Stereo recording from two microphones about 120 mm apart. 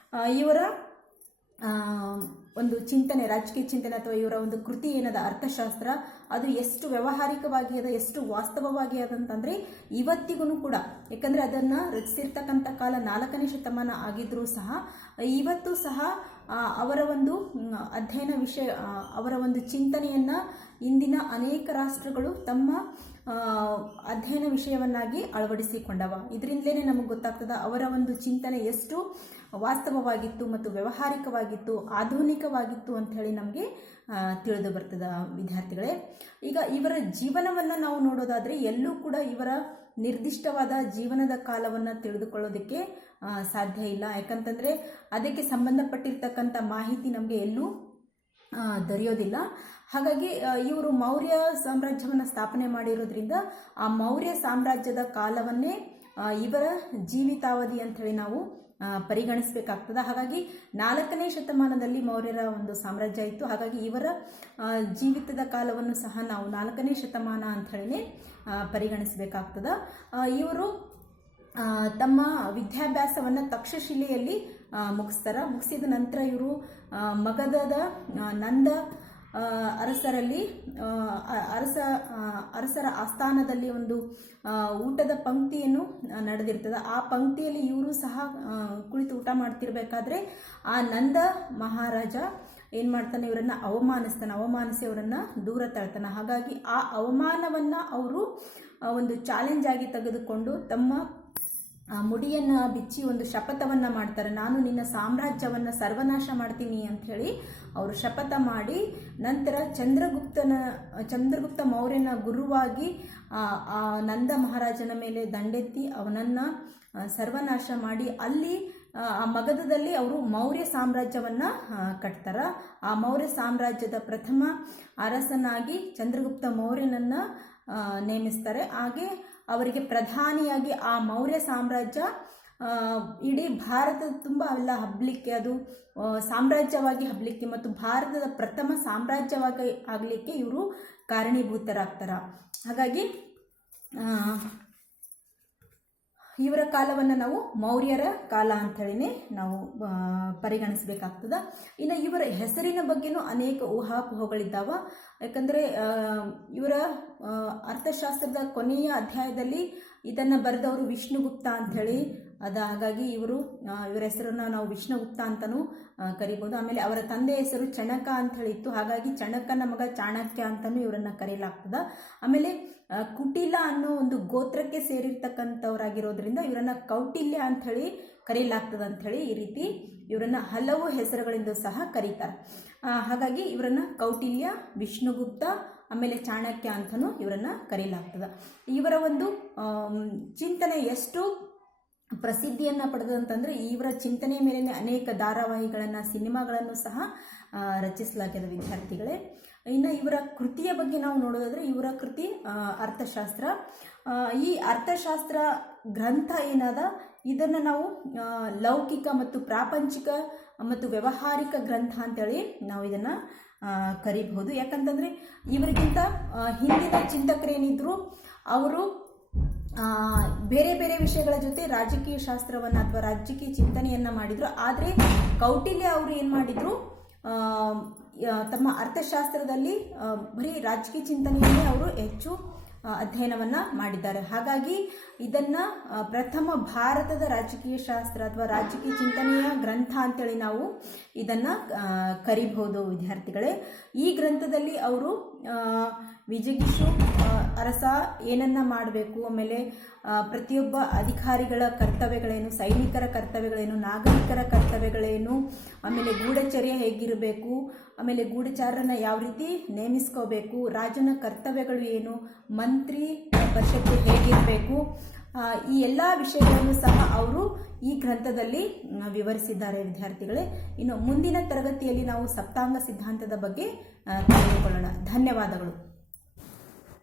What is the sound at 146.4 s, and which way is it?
A woman's voice, 25° left (ahead or behind).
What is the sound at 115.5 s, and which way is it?
A woman's voice, 25° left (ahead or behind).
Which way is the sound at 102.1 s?
25° left (ahead or behind).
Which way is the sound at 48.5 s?
25° left (ahead or behind).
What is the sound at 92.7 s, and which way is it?
A woman's voice, 25° left (ahead or behind).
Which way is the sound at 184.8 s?
25° left (ahead or behind).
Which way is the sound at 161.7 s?
25° left (ahead or behind).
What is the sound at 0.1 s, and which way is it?
A woman's voice, 25° left (ahead or behind).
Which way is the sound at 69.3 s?
25° left (ahead or behind).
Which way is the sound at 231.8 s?
25° left (ahead or behind).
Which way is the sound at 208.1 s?
25° left (ahead or behind).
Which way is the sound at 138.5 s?
25° left (ahead or behind).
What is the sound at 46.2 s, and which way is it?
A woman's voice, 25° left (ahead or behind).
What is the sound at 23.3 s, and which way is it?
A woman's voice, 25° left (ahead or behind).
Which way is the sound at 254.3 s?
25° left (ahead or behind).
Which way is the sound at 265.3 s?
25° left (ahead or behind).